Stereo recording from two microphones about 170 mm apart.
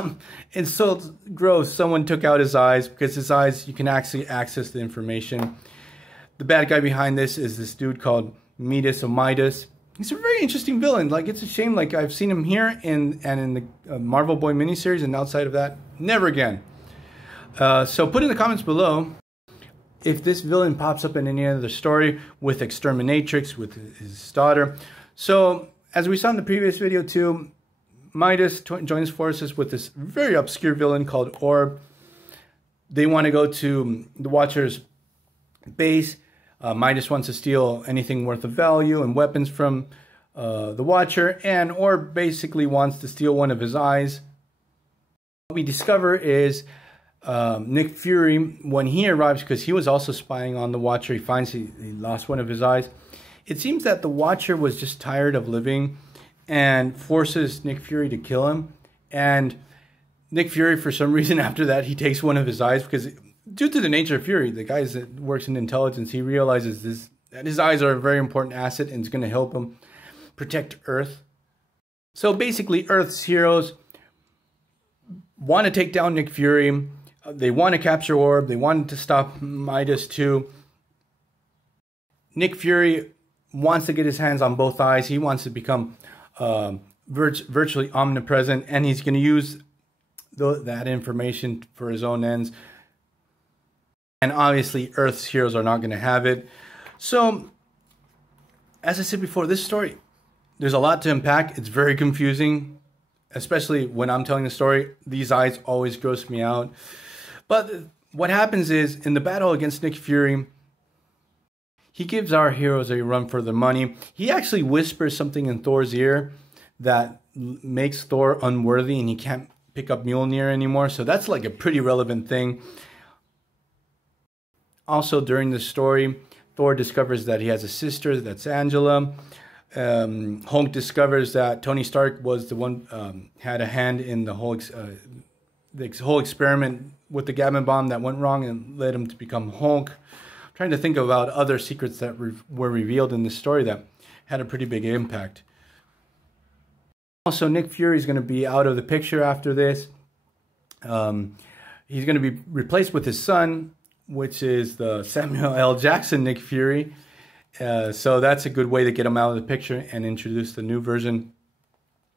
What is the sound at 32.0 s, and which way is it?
Filing, 10° right (ahead or behind).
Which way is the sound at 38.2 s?
10° left (ahead or behind).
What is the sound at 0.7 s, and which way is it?
Speech, 15° left (ahead or behind).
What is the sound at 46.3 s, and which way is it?
Speech, centre (ahead or behind).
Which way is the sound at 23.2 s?
Centre (ahead or behind).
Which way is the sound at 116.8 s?
20° right (ahead or behind).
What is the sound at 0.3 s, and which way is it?
Speech, centre (ahead or behind).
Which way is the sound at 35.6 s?
15° right (ahead or behind).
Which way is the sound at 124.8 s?
5° left (ahead or behind).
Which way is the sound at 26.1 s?
15° left (ahead or behind).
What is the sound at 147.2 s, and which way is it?
Speech, 5° left (ahead or behind).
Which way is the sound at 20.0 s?
20° left (ahead or behind).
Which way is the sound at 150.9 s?
5° left (ahead or behind).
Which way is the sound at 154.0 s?
10° right (ahead or behind).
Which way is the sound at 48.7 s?
10° right (ahead or behind).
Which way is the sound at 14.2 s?
Centre (ahead or behind).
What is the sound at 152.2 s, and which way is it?
Speech, 10° right (ahead or behind).